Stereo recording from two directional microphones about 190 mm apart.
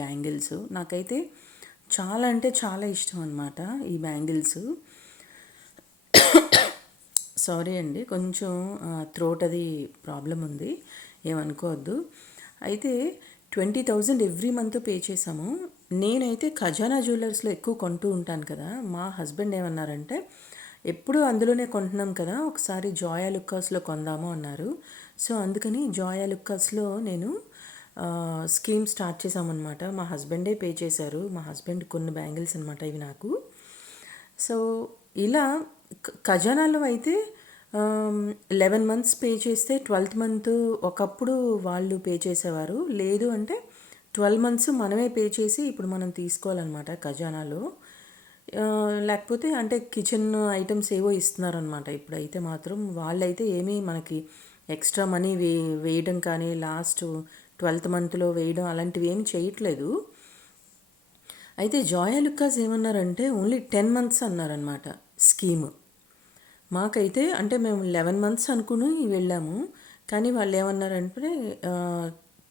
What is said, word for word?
Bangles నాకైతే చాలా అంటే చాలా ఇష్టం అన్నమాట ఈ బ్యాంగిల్స్. సారీ అండి, కొంచెం థ్రోట్ అది ప్రాబ్లం ఉంది, ఏమనుకోవద్దు. అయితే twenty thousand every month pay చేసాము. నేనైతే ఖజానా జ్యువెలర్స్లో ఎక్కువ కొంటూ ఉంటాను కదా. మా హస్బెండ్ ఏమన్నారంటే ఎప్పుడు అందులోనే కొంటున్నాం కదా, ఒకసారి జోయా లుక్కాస్లో కొందాము అన్నారు. సో అందుకని జోయా లుక్కాస్లో నేను స్కీమ్ స్టార్ట్ చేసామన్నమాట. మా హస్బెండే పే చేశారు. మా హస్బెండ్ కొన్ని బ్యాంగిల్స్ అనమాట ఇవి నాకు. సో ఇలా ఖజానాలో అయితే లెవెన్ మంత్స్ పే చేస్తే ట్వెల్త్ మంత్ ఒకప్పుడు వాళ్ళు పే చేసేవారు, లేదు అంటే ట్వెల్వ్ మంత్స్ మనమే పే చేసి ఇప్పుడు మనం తీసుకోవాలన్నమాట ఖజానాలో. లేకపోతే అంటే కిచెన్ ఐటమ్స్ ఏవో ఇస్తున్నారనమాట ఇప్పుడైతే మాత్రం. వాళ్ళైతే ఏమీ మనకి ఎక్స్ట్రా మనీ వే వేయడం కానీ లాస్ట్ ట్వెల్త్ మంత్లో వేయడం అలాంటివి ఏమి చేయట్లేదు. అయితే జోయా లుక్కాస్ ఏమన్నారంటే ఓన్లీ టెన్ మంత్స్ అన్నారనమాట స్కీమ్. మాకైతే అంటే మేము లెవెన్ మంత్స్ అనుకుని వెళ్ళాము, కానీ వాళ్ళు ఏమన్నారంటే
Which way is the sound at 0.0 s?
15° left (ahead or behind).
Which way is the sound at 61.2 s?
20° left (ahead or behind).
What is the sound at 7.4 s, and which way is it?
A woman's voice, 20° left (ahead or behind).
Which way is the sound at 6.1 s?
25° left (ahead or behind).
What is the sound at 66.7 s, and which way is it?
A woman's voice, 20° left (ahead or behind).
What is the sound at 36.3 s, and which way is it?
Speech, 20° left (ahead or behind).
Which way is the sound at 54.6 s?
15° left (ahead or behind).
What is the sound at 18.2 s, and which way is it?
Speech, 20° left (ahead or behind).